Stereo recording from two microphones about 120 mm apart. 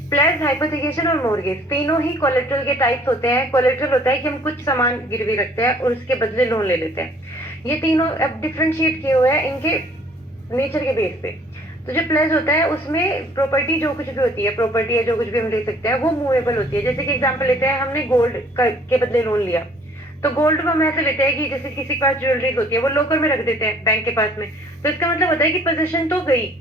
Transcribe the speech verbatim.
Plus हाइपोथेकेशन और mortgage तीनों ही collateral के टाइप्स होते हैं। कोलेट्रल होता है कि हम कुछ सामान गिरवी रखते हैं और उसके बदले लोन ले लेते हैं। ये तीनों अब डिफरेंशिएट किए हुए हैं इनके नेचर के बेस पे। तो जो प्लेज होता है उसमें प्रॉपर्टी जो कुछ भी होती है, प्रॉपर्टी है जो कुछ भी हम ले सकते हैं वो मूवेबल होती है। जैसे कि एग्जांपल लेते हैं, हमने गोल्ड के बदले लोन लिया तो गोल्ड को हम ऐसे लेते हैं कि जैसे किसी के पास ज्वेलरी होती है वो लॉकर में रख देते हैं बैंक के पास में, तो इसका मतलब होता है कि पोजीशन तो गई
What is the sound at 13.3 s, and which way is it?
Speech, 25° left (ahead or behind).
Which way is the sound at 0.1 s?
25° left (ahead or behind).